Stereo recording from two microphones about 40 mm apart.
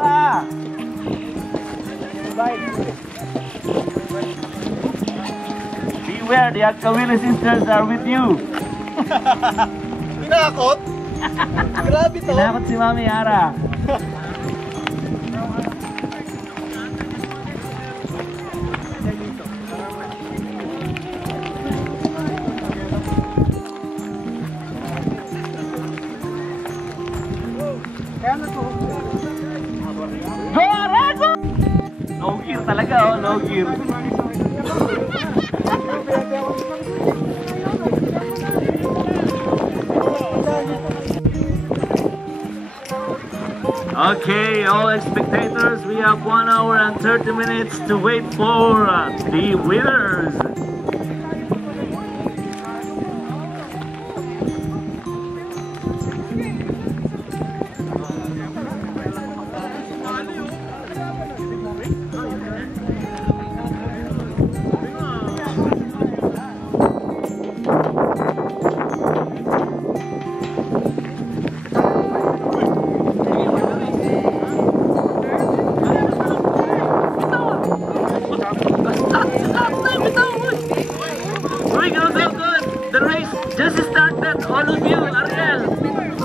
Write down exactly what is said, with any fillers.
Ah. Beware, the Agkawili sisters are with you. Tinakot? Grabe to. Tinakot si Mami Ara. No gear talaga, oh, no gear. Okay, all spectators, we have one hour and thirty minutes to wait for uh, the winners.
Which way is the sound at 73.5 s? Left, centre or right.
Centre.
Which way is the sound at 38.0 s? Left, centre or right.
Right.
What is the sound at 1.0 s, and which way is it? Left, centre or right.
Music, left.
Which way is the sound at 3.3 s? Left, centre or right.
Left.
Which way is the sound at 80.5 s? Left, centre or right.
Centre.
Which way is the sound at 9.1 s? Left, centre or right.
Right.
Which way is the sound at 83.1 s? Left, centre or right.
Right.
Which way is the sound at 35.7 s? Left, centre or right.
Centre.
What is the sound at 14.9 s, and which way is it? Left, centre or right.
Run, centre.